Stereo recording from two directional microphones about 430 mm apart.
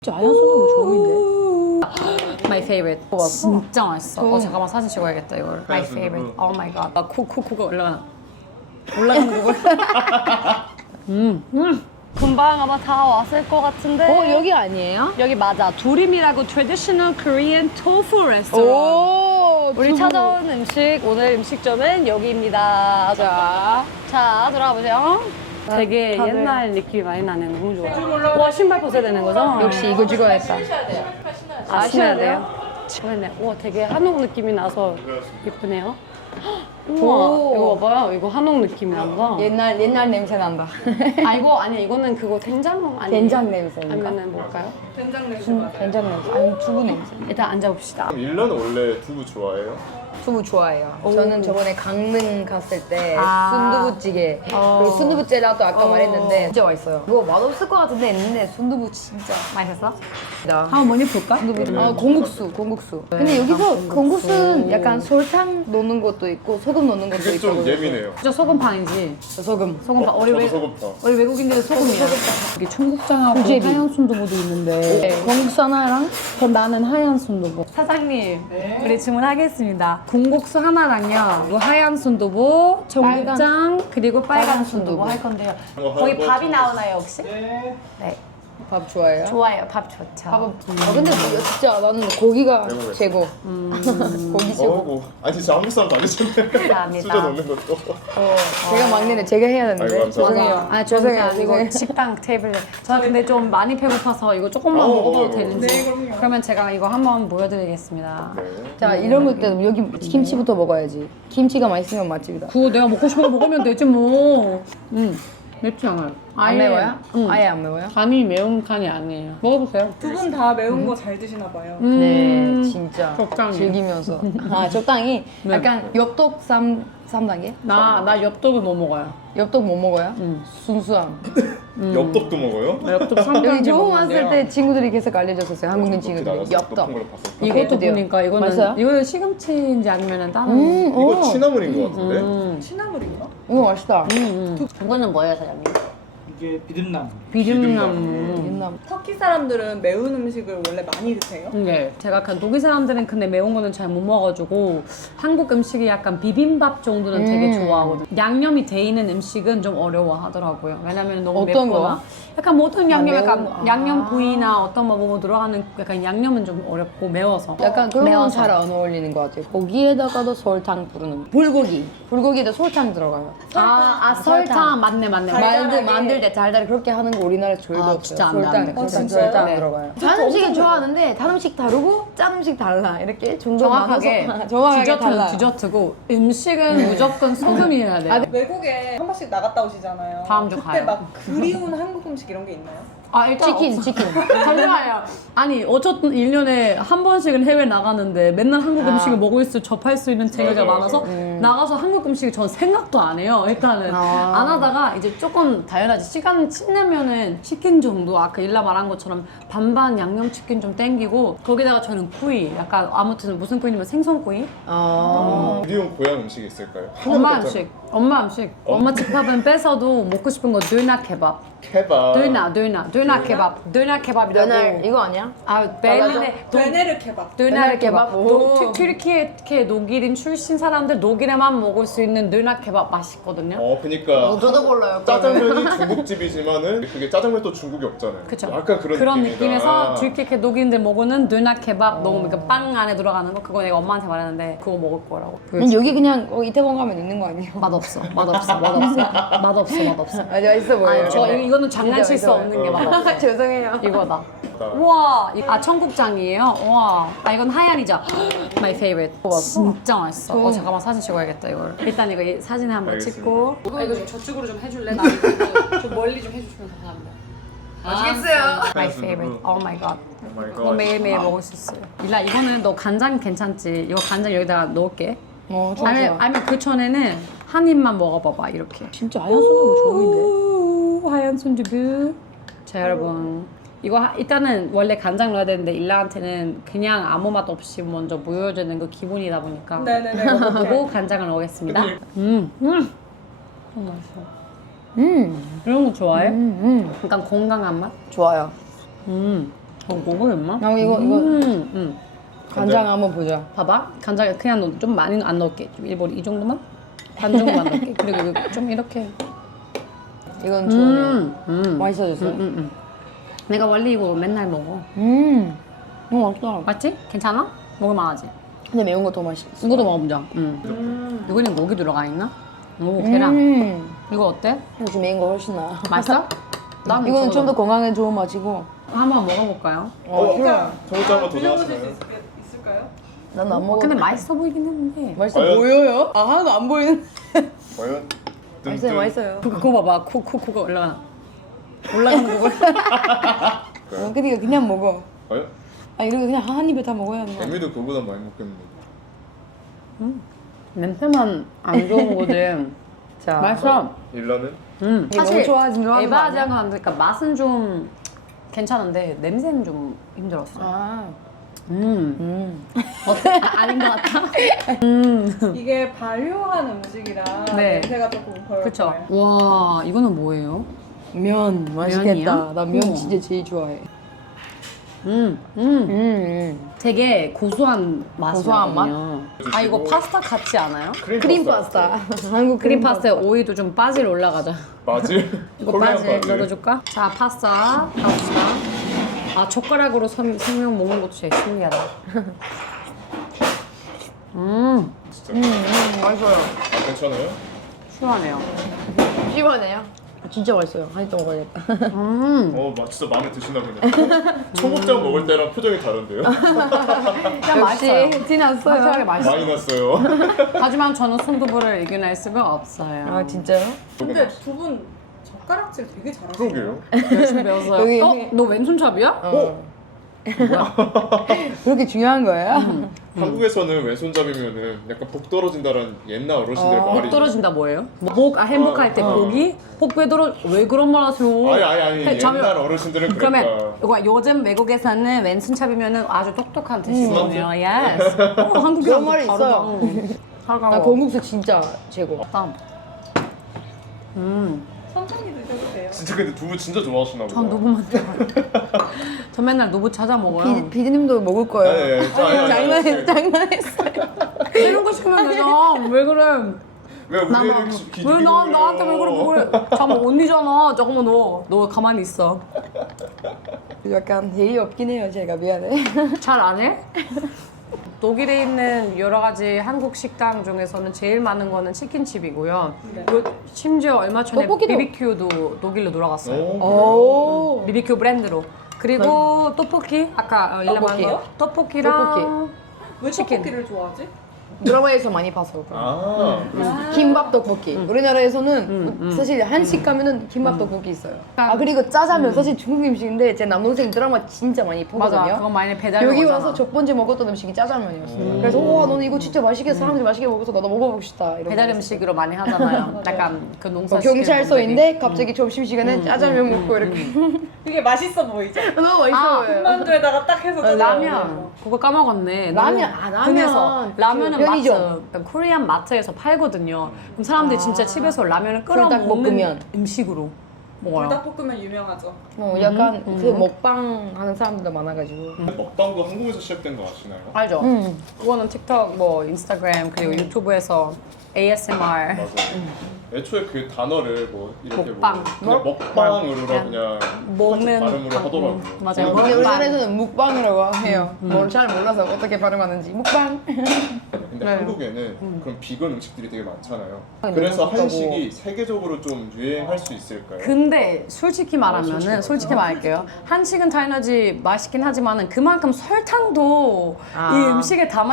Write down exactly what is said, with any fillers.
진짜 아연소는 뭐 좋은데? My favorite. 와, 진짜 맛있어. 어, 잠깐만 사진 찍어야겠다 이걸. My favorite. Oh my god. 아, 코, 코, 코가 올라가. 올라가는 거. 음, 음. 금방 아마 다 왔을 것 같은데. 어, 여기 아니에요? 여기 맞아. 두림이라고 Traditional Korean Tofu Restaurant. 우리 찾아온 음식, 오늘 음식점은 여기입니다. 자, 자 들어가 보세요. 되게 다들. 옛날 느낌이 많이 나네. 너무 좋아. 와, 신발 벗어야 되는 거죠? 역시 이거 찍어야겠다. 아, 신어야 돼요? 네. 와, 되게 한옥 느낌이 나서 예쁘네요. 우와, 이거 봐봐요. 이거 한옥 느낌이 난다. 옛날 옛날 냄새 난다. 아, 이거 아니야. 이거는 그거 된장 아니에요? 된장 냄새인가? 아니면은 뭘까요? 된장 냄새. 음, 된장 냄새. 아니, 두부 냄새. 일단 앉아봅시다. 일러는 원래 두부 좋아해요? 두부 좋아해요. 오. 저는 저번에 강릉 갔을 때 아. 순두부찌개 어. 그리고 순두부찌개라도 아까 어. 말했는데 진짜 맛있어요. 이거 맛없을 것 같은데 했는데 순두부 진짜 맛있었어? 한번 먼저 볼까? 순두부. 아, 공국수, 공국수. 네. 근데 여기서 공국수. 공국수는 약간 설탕 넣는 것도 있고 소금 넣는 것도 있고. 좀 예민해요. 진짜 소금빵이지? 저 소금. 소금빵. 어, 우리, 외, 소금빵. 우리 외국인들은 소금이야. 소금빵. 여기 청국장하고 하얀 순두부도 있는데 네. 공국수 하나랑 그럼 나는 하얀 순두부. 사장님, 네. 우리 주문하겠습니다. 군국수 하나랑요, 하얀 순두부, 청국장, 빨간, 그리고 빨간, 빨간 순두부, 순두부 할 건데요. 어, 거기 밥이 나오나요 혹시? 네. 네. 밥 좋아해요? 좋아요. 밥 좋죠. 밥은. 음. 아 근데 진짜 나는 고기가 최고. 음. 고기 최고. 어, 아니 저 한국 사람도 아니잖아요. 감사합니다. 수저 넣는 것도. 어, 제가 막내는 제가 해야 되는데. 죄송해요. 아 죄송해요. 이거 식당 테이블에. 저 근데 좀 많이 배고파서 이거 조금만 어, 먹어도 어, 되는지. 네, 그럼요. 그러면 제가 이거 한번 보여드리겠습니다. 네. 자 이런 거 때 여기 김치부터 먹어야지. 김치가 맛있으면 맛집이다. 그거 내가 먹고 싶은 거 먹으면 되지 뭐. 음. 맵지 않아요. 안 매워요? 응. 아예 안 매워요? 간이 매운 간이 아니에요. 먹어보세요. 두 분 다 매운 음. 거 잘 드시나 봐요. 음. 네, 진짜. 적당히. 즐기면서. 아, 적당히? 네. 약간 엽떡 삼 단계? 나, 나 엽떡을 못 먹어요. 엽떡 못 먹어요? 음. 순수함. 음. 엽떡도 먹어요? 나 엽떡 삼 단계 여기 처음 왔을 때 친구들이 계속 알려줬었어요. 한국인 친구들이. 엽떡. 이것도 보니까 이거는 맛있어요? 이거는 시금치인지 아니면 다른 음, 이거 오. 취나물인 것 같은데? 음. 취나물인가? 이거 맛있다. 음, 음. 이거는 뭐예요, 사장님? 이게 비듬나물. 비듬나물. 비듬나물. 터키 사람들은 매운 음식을 원래 많이 드세요? 네. 제가 약간 독일 사람들은 근데 매운 거는 잘 못 먹어가지고 한국 음식이 약간 비빔밥 정도는 음. 되게 좋아하거든요. 양념이 돼 있는 음식은 좀 어려워하더라고요. 왜냐면 너무 어떤 맵거나. 거? 약간 뭐 어떤 양념, 아, 약간 아. 양념 구이나 어떤 뭐, 뭐 들어가는 약간 양념은 좀 어렵고 매워서. 약간 그런 건 잘 안 어울리는 것 같아요. 고기에다가도 설탕 부르는. 불고기. 불고기에다 설탕 들어가요. 설탕. 아, 아 설탕. 설탕. 맞네, 맞네. 만들, 만들 때 달달이 그렇게 하는 거 우리나라 절대 아, 없어요. 진짜 안 설탕, 돼. 어, 설탕 네. 들어가요. 다른 음식은 좋아하는데 다른 음식 다르고 짠 음식 달라. 이렇게 정확하게 정확하게 디저트는 달라요. 디저트고 음식은 음. 무조건 소금이어야 돼요. 아, 외국에 한 번씩 나갔다 오시잖아요. 다음 주 가요. 그때 막 그리운 한국 음식 이런 게 있나요? 아 일단 치킨 없어. 치킨 정말요. 아니 어쨌든 일 년에 한 번씩은 해외 나가는데 맨날 한국 아. 음식을 먹을 수 접할 수 있는 재미가 많아서 음. 나가서 한국 음식을 전 생각도 안 해요. 일단은 아. 안 하다가 이제 조금 당연하지 시간 친내면은 치킨 정도 아까 일라 말한 것처럼 반반 양념치킨 좀 땡기고 거기다가 저는 구이 약간 아무튼 무슨 구이냐면 생선구이. 아. 그리운 음. 고향 음식이 있을까요? 엄마 음식. 엄마 음식. 어? 엄마 집밥은 뺏어도 먹고 싶은 거 드나 케밥. 케밥. 드나 드나 드나 케밥. 드나 케밥이라고. 드나 이거 아니야? 아 베르네. 드네르 케밥. 드네르 케밥. 튀르키예 독일인 출신 사람들 독일에만 먹을 수 있는 드나 케밥 맛있거든요. 어 그러니까. 어, 저도 몰라요. 짜장면이 중국집이지만은 그게 짜장면 또 중국이 없잖아요. 그쵸. 약간 그런, 그런 느낌에서 튀르키예 독일인들 먹는 드나 케밥 어. 너무 그러니까 빵 안에 들어가는 거 그거 내가 엄마한테 말했는데 그거 먹을 거라고. 그럼 여기 그냥 어, 이태원 가면 있는 거 아니에요? 맛없어. 맛없어. 맛없어. 맛없어. 맛없어. 아, 맛있어 보여요. 저 이거는 장난칠 수 없는 게 맛없어. 죄송해요. 이거다. 우와. 아, 청국장이에요? 우와. 아, 이건 하얀이죠? My favorite. 우와, 진짜 맛있어. 어, 잠깐만 사진 찍어야겠다, 이걸. 일단 이거 사진에 한번 찍고. 아, 이거 좀 저쪽으로 좀 해줄래? 나 이거 좀 멀리 좀 해주시면 감사합니다. 맛있겠어요. My favorite. Oh my god. 이거 매일매일 먹을 수 있어요. 일라, 이거는 너 간장 괜찮지? 이거 간장 여기다가 넣을게. 어, 좋아, 아니, 좋아. 아니면 그 전에는 한 입만 먹어봐봐, 이렇게. 진짜 하얀 순두부 좋은데? 하얀 순두부. 자, 여러분. 이거 하, 일단은 원래 간장 넣어야 되는데 일라한테는 그냥 아무 맛 없이 먼저 보여주는 거 기본이다 보니까. 네네네. 그거 보고 간장을 넣겠습니다. 음, 음. 맛있어. 음 이런 거 좋아해? 음, 음. 약간 건강한 맛? 좋아요. 음 어, 먹을만? 아, 이거 이거 음, 음. 간장 한번 보자. 봐봐. 간장 그냥 넣, 좀 많이 안 넣을게. 좀 일본 이 정도만? 반 정도만 넣을게. 그리고 이거 좀 이렇게. 이건 좋네. 음, 음. 맛있어졌어요? 음, 음, 음. 내가 원래 이거 맨날 먹어. 음, 너무 맛있다. 맞지? 괜찮아? 먹을만하지? 근데 매운 거 더 맛있어. 이것도 먹어보자. 음. 음. 이거는 고기 들어가 있나? 오, 계란. 음. 이거 어때? 역시 매운 거 훨씬 나아. 맛있어? 난 이거는 좀 더 건강에 좋은 맛이고. 한번 먹어볼까요? 어, 좋아. 소주 한번 도전하실까요? 있을까요? 난 안 먹어. 근데 맛있어 보이긴 했는데. 맛있어 과연? 보여요? 아, 하나도 안 보이는. 과연? 맛있어요, 맛있어요. 그거 봐봐, 코, 코, 코가 올라가. 올라가는 거. 어, 근데 이거 그냥 먹어. 과연? 아, 이런 거 그냥 한 입에 다 먹어야 하는 거야. 재미도 그거보다 많이 먹겠는데. 음. 냄새만 안 좋은 거지. 자, 맛있어. 일라는? 음. 사실 에바하지 않으니까 맛은 좀 괜찮은데 냄새는 좀 힘들었어. 아. 음. 음. 어때? 아, 아닌 것 같아? 음. 이게 발효한 음식이라 네. 냄새가 조금 덜 그쵸? 와, 이거는 뭐예요? 면. 맛있겠다. 나 면 진짜 제일 좋아해. 음, 음, 음. 되게 고소한 맛이야. 고소한 맛? 아, 이거 파스타 같지 않아요? 크림, 크림 파스타. 파스타. 한국 크림, 크림 파스타에 파스타. 오이도 좀 바질 올라가자. 바질? 이거 바질 넣어줄까? 자, 파스타 넣읍시다. 아, 젓가락으로 생명 먹는 것도 제일 신기하다. 음, 진짜. 음, 음, 맛있어요. 아, 괜찮아요? 시원해요. 시원해요? 진짜 맛있어요. 한 입 더 먹어야겠다. 음. 어, 진짜 마음에 드시나 보네. 청국장 음. 먹을 때랑 표정이 다른데요? 진짜 맛있어요. 지났어요. 확실하게 맛있어요. 많이 났어요. 하지만 저는 순두부를 이겨낼 수가 없어요. 아, 진짜요? 근데 두 분 젓가락질 되게 잘하시네요. 그러게요. 열심히 배웠어요. 여기, 어? 여기. 너 왼손잡이야? 어. 뭐야? 그렇게 중요한 거예요? 음. 한국에서는 왼손잡이면은 약간 복 떨어진다라는 옛날 어르신들 어. 말이. 복 떨어진다 뭐예요? 복, 아, 행복할 때 어. 복이? 복 빼들어 왜 그런 말 하세요? 아니 아니 아니 자, 옛날 어르신들은 그러니까. 그러면 요즘 외국에서는 왼손잡이면은 아주 똑똑한 뜻이거든요. 음. 예스. 어, 한국이랑 말이 있어요. 나 건국수 진짜 최고. 땀. 음. 천천히 드셔도 돼요. 진짜 근데 두부 진짜 좋아하시나 보다. 전 두부만 좋아해요. 저 맨날 두부 찾아 먹어요. 비디님도 먹을 거예요. 네, 장난했, 장난했어요. 이런 거 시키면 되잖아. 왜 그래? 왜 우리 왜 나, 나한테 왜 그래? 뭐 그래? 잠깐만 언니잖아. 잠깐만 너, 너 가만히 있어. 약간 예의 없긴 해요. 제가 미안해. 잘 안 해? 독일에 있는 여러 가지 한국 식당 중에서는 제일 많은 거는 치킨집이고요. 네. 심지어 얼마 전에 떡볶이도. 비비큐도 독일로 돌아갔어요. 오. 음, 비비큐 브랜드로. 그리고 네. 떡볶이 아까 어, 떡볶이. 떡볶이랑 떡볶이. 왜 치킨. 떡볶이를 좋아하지? 드라마에서 많이 봐서. 아. 음. 김밥 떡볶이. 음. 우리나라에서는 음, 음, 사실 한식 음. 가면은 김밥 음. 떡볶이 있어요. 아 그리고 짜장면 음. 사실 중국 음식인데 제 남동생 드라마 진짜 많이 보거든요. 맞아. 그거 많이 배달 여기 오잖아. 와서 첫 번째 먹었던 음식이 짜장면이었어. 음. 그래서 와 너는 이거 진짜 맛있게 사람들이 음. 맛있게 먹어서 나도 먹어보고 싶다. 배달 음식으로 많이 하잖아요. 약간 그 농사. 어, 경찰서인데 갑자기 음. 점심 시간에 음. 짜장면 음. 먹고 이렇게. 음. 그게 맛있어 보이죠? 너무 맛있어 보여요. 군만두에다가 딱 해서 어, 라면. 그거 까먹었네. 라면 아 라면. 라면은 마트, 코리안 마트에서 팔거든요. 그럼 사람들이 아 진짜 집에서 라면을 끓여 먹는 음식으로 먹어요. 불닭볶음면 유명하죠. 어, 약간 음, 그 음. 먹방 하는 사람들도 많아가지고. 음. 먹방도 한국에서 시작된 거 아시나요? 알죠. 음. 그거는 틱톡, 뭐 인스타그램 그리고 음. 유튜브에서 에이에스엠알. 맞아. 음. 애초에 그 단어를 뭐 이렇게 먹방. 뭐 그냥 먹방으로 그냥, 그냥 먹는 발음으로 하더라고요. 음. 맞아요. 우리나라에서는 묵방이라고 해요. 음. 뭘 잘 몰라서 어떻게 발음하는지 묵방. 근데 네. 한국에는 음. 그런 비건 음식들이 되게 많잖아요. 그래서 한식이 세계적으로 좀 유행할 수 있을까요? 근데 솔직히 말하면은 아, 솔직히, 솔직히 말할게요. 한식은 당연하지 맛있긴 하지만은 그만큼 설탕도 아. 이 음식에 담아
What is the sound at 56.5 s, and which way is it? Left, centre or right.
Speech, right.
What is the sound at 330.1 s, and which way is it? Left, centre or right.
A woman's voice, centre.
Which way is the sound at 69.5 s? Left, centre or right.
Centre.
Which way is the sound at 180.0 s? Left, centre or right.
Right.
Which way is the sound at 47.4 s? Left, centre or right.
Left.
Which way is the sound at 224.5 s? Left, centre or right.
Right.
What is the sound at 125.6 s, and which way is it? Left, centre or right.
A woman's voice, right.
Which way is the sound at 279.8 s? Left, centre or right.
Centre.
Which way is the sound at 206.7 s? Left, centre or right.
Left.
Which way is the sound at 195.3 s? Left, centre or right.
Left.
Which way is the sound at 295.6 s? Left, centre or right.
Centre.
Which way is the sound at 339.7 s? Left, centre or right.
Left.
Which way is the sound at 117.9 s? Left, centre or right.
Centre.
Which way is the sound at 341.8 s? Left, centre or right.
Centre.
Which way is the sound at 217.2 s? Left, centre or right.
Left.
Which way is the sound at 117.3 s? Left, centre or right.
Right.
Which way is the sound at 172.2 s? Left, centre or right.
Right.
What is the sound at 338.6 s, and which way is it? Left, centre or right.
A woman's voice, right.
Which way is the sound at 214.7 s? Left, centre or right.
Right.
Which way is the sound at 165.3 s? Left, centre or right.
Left.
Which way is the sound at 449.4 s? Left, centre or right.
Left.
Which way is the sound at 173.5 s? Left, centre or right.
Left.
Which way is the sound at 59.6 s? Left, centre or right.
Left.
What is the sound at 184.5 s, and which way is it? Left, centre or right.
Speech, centre.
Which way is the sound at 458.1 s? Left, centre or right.
Left.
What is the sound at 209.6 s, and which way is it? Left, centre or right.
A woman's voice, left.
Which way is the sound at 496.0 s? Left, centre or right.
Right.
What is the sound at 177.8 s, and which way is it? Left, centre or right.
A woman's voice, left.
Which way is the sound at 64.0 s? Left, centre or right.
Centre.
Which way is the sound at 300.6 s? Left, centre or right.
Right.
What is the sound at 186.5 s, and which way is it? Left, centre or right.
Speech, left.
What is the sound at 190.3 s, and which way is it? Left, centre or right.
Speech, left.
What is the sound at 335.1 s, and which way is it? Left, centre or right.
A woman's voice, right.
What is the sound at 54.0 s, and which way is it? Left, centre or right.
A woman's voice, right.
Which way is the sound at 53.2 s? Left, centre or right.
Left.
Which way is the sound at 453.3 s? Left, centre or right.
Centre.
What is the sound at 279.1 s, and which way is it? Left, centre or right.
Speech, centre.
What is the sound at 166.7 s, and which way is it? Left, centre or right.
A woman's voice, left.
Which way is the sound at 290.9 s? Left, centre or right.
Left.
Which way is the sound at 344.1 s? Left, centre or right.
Centre.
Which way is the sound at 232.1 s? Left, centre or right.
Left.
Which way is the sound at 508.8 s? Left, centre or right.
Right.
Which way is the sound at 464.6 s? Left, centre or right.
Centre.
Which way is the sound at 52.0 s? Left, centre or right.
Right.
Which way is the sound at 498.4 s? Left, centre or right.
Right.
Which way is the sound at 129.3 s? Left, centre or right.
Right.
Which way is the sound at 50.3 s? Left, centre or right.
Right.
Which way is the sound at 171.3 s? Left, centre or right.
Right.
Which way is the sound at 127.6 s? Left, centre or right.
Left.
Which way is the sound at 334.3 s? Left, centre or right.
Left.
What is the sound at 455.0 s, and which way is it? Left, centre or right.
A woman's voice, left.